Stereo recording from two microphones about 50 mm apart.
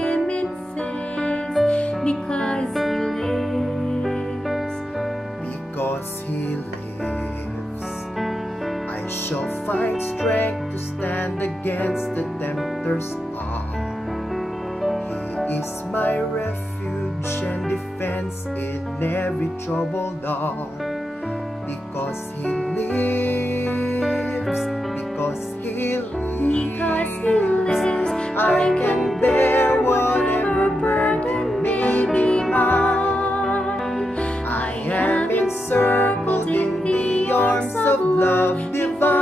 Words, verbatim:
Him in faith, because He lives. Because He lives, I shall find strength to stand against the tempter's power. He is my refuge and defense in every troubled hour. Because He lives, because He lives, because He lives, I can bear whatever burden may be mine. I am encircled in the arms of love divine.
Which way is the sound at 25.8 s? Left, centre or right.
Left.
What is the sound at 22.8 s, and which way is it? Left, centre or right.
Music, left.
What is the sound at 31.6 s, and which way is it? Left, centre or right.
Music, left.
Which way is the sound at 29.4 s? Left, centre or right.
Left.